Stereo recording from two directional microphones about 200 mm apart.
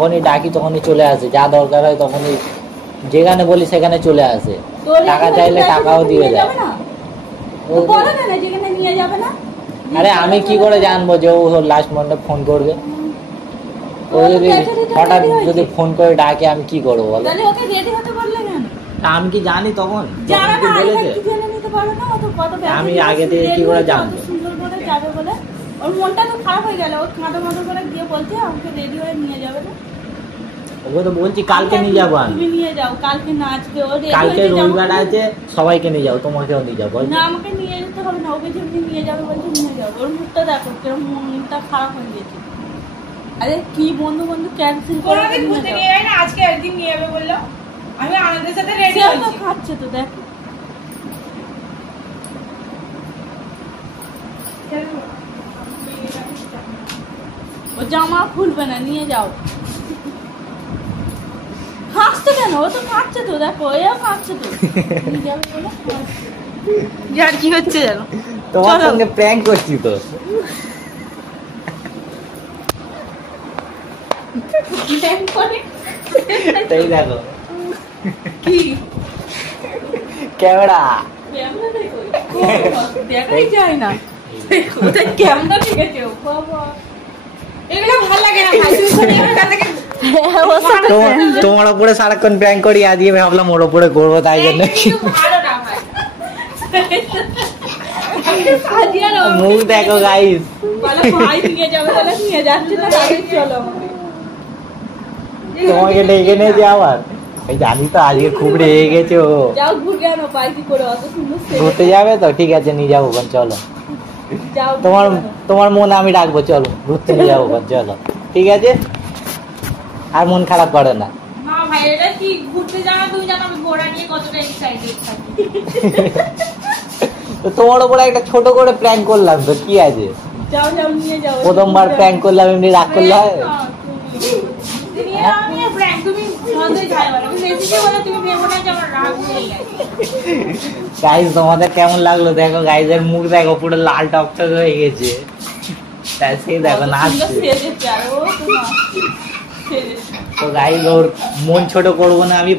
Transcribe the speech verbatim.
যখনই ডাকি তখনই চলে আসে, যা দরকার হয় তখনই যেখানে বলি সেখানে চলে আসে, টাকা চাইলে টাকাও দিয়ে দেয়। আরে আমি কি করে জানবো যে ও লাস্ট মোমেন্টে ফোন করবে? ও যদি হঠাৎ যদি ফোন করে ডাকে আমি কি করবো বলো? আমি কি জানি তখন বলেছে? আমি আগে থেকে কি করে জানবো? ওর মনটা তো খারাপ হয়ে গেল, ও কাঁদো কাঁদো করে গিয়ে বলছে আমাকে রেডি হয়ে নিয়ে যাবে না। ওকে তো বলছি কালকে নিয়ে যাবো আমি। তুমি নিয়ে যাও কালকে, না আজকে। ও কালকে রবিবার আছে, সবাইকে নিয়ে যাও, তোমাকেও নিয়ে যাবো। না আমাকে নিয়ে যেতে হবে না, ওকে যেমনি নিয়ে যাবে বলছে নিয়ে যাও। ওর মুখটা দেখো কিরকম মনটা খারাপ হয়ে গেছে। আরে কি বন্ধু বন্ধু ক্যান্সেল করে দিন, ঘুরতে নিয়ে যায় না, আজকে একদিন নিয়ে যাবে বললো। আমি আনন্দের সাথে রেডি হয়েছি, তো খাচ্ছে তো দেখো। ও জামা খুলবে না, নিয়ে যাও। হাসছে কেন? ও তো কাঁদছে তো দেখো, এও কাঁদছে তো। যার কি হচ্ছে জানো, তোমার সঙ্গে প্র্যাঙ্ক করছি তো। প্র্যাঙ্ক করে তাই দেখো কি ক্যামেরা ক্যামেরা দেখো, দেখাই যায় না কোথায় ক্যামেরা দেখেছে। বাবা এগুলো ভালো লাগে না, তোমার উপরে সারাক্ষণ প্র্যাঙ্ক করি, আজকে আমি ভাবলাম ওর উপরে করবো, তাই জন্য মুখ দেখো গাইস। তোমাকে ডেকে নিয়ে যে আবার জানি তো আজকে খুব রেগে গেছে ও। ঘুরতে যাবে তো ঠিক আছে, নিয়ে যাবো চলো। তোমার তোমার মন আমি রাখবো, চলো ঘুরতে নিয়ে যাবো চলো, ঠিক আছে? আর মন খারাপ করে না। তোমার উপরে একটা ছোট করে প্র্যাঙ্ক করলাম তো, কি আছে? প্রথমবার প্র্যাঙ্ক করলাম, এমনি রাগ করলে হয়? গাইস তোমাদের কেমন লাগলো দেখো, গাইজের মুখ দেখো পুরো লাল টকটক হয়ে গেছে। তাই সে দেখো নাচছে। তো গাইজ ওর মন ছোট করবো না আমি।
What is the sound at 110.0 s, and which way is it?
A woman's voice, 20° right (ahead or behind).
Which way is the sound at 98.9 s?
Centre (ahead or behind).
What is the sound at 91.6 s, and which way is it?
A man's voice, 80° left.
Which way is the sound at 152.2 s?
40° right (ahead or behind).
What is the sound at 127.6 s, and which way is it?
A man's voice, 10° right (ahead or behind).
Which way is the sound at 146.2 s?
5° right (ahead or behind).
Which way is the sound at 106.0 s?
10° right (ahead or behind).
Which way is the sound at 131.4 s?
10° right (ahead or behind).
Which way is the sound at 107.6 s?
10° left (ahead or behind).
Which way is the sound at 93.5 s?
20° left (ahead or behind).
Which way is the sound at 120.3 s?
10° left (ahead or behind).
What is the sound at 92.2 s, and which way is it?
A man's voice, 50° left (ahead or behind).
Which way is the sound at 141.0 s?
15° right (ahead or behind).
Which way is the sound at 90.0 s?
30° right (ahead or behind).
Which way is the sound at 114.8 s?
Centre (ahead or behind).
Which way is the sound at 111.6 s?
5° right (ahead or behind).